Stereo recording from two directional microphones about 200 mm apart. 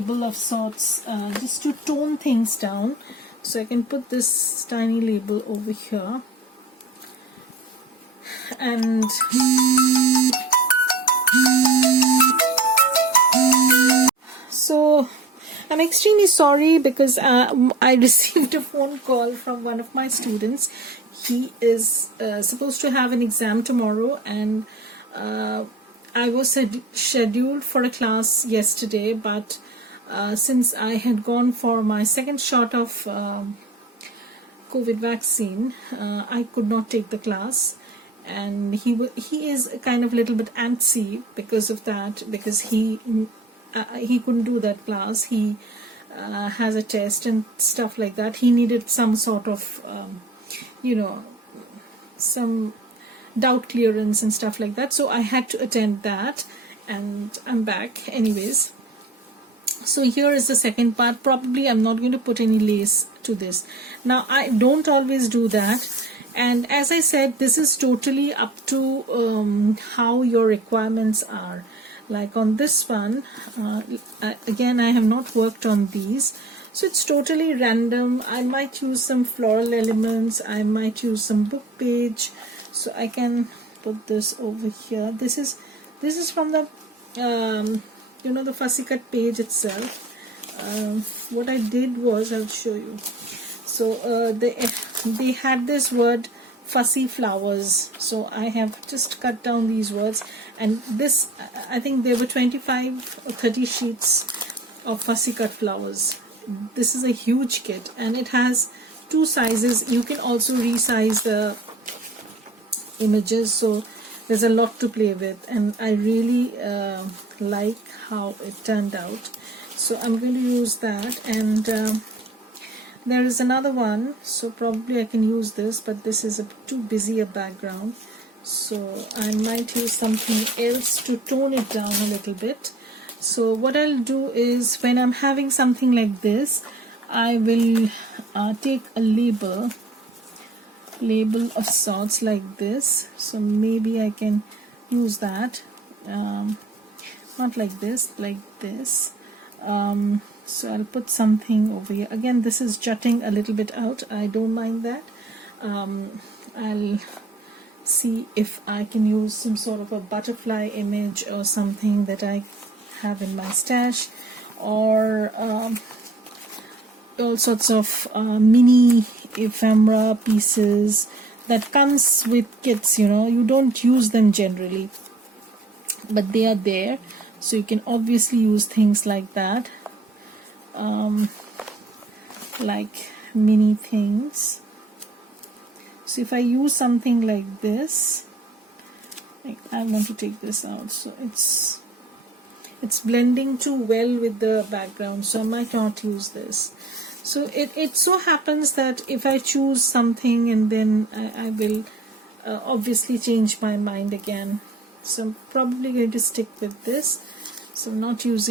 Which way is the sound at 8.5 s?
50° left (ahead or behind).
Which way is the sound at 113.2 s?
55° right (ahead or behind).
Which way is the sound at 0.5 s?
40° left (ahead or behind).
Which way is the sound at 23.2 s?
50° right (ahead or behind).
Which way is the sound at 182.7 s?
50° right (ahead or behind).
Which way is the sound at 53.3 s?
50° right (ahead or behind).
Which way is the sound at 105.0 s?
55° right (ahead or behind).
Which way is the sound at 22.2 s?
50° right (ahead or behind).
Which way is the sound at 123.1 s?
55° right (ahead or behind).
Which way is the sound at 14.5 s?
15° right (ahead or behind).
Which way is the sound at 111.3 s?
55° right (ahead or behind).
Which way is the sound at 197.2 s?
50° right (ahead or behind).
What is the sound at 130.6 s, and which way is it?
Speech, 45° right (ahead or behind).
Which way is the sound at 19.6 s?
50° right (ahead or behind).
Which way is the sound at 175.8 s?
45° right (ahead or behind).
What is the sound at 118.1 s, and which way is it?
Speech, 50° right (ahead or behind).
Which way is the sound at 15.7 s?
35° right (ahead or behind).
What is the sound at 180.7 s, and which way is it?
Speech, 45° right (ahead or behind).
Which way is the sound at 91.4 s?
55° right (ahead or behind).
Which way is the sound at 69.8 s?
55° right (ahead or behind).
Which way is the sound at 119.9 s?
50° right (ahead or behind).